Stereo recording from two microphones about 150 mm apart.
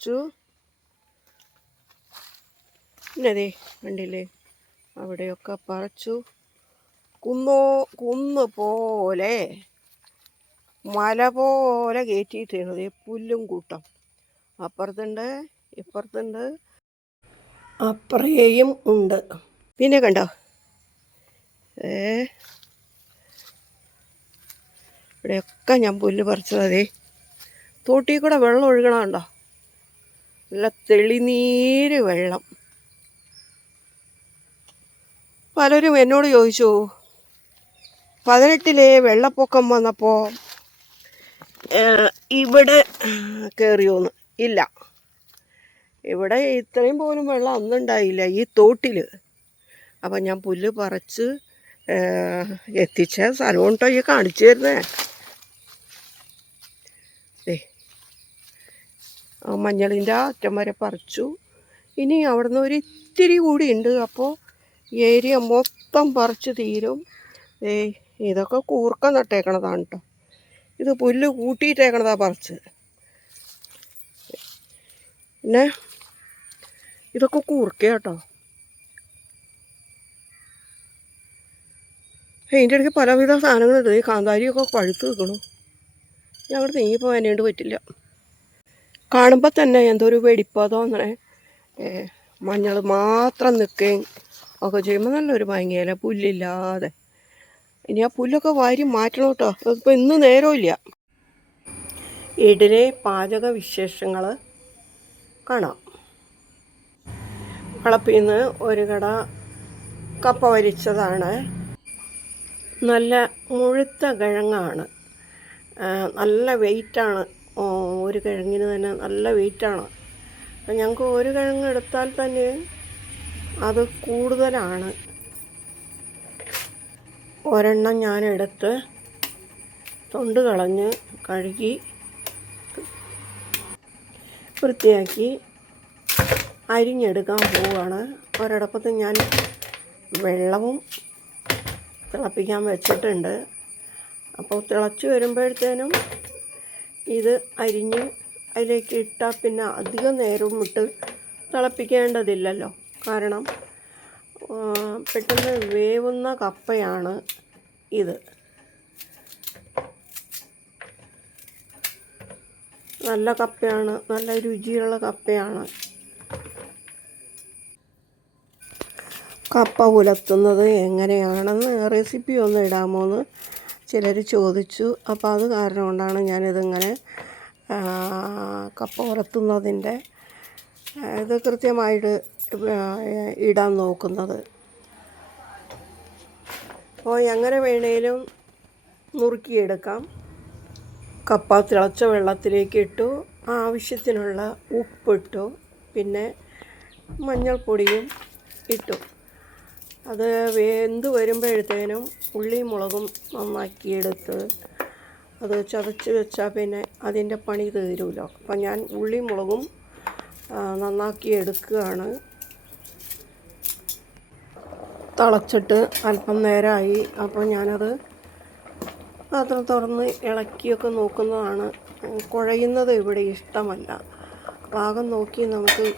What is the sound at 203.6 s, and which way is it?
Speech, 15° right (ahead or behind).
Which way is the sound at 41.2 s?
25° left (ahead or behind).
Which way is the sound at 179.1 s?
35° right (ahead or behind).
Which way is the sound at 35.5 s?
Centre (ahead or behind).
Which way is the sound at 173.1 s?
35° right (ahead or behind).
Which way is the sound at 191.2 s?
15° right (ahead or behind).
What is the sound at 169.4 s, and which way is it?
Speech, 20° right (ahead or behind).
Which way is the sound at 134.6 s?
15° right (ahead or behind).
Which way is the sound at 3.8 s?
15° right (ahead or behind).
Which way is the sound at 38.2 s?
15° left (ahead or behind).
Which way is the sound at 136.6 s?
15° right (ahead or behind).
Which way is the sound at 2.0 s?
15° right (ahead or behind).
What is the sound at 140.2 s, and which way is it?
Speech, 20° right (ahead or behind).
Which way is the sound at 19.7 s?
10° left (ahead or behind).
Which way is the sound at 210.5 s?
10° right (ahead or behind).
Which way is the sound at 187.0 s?
15° right (ahead or behind).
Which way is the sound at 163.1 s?
15° right (ahead or behind).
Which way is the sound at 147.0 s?
10° right (ahead or behind).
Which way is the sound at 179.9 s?
10° right (ahead or behind).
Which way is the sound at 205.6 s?
10° right (ahead or behind).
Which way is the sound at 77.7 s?
Centre (ahead or behind).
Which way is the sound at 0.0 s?
10° left (ahead or behind).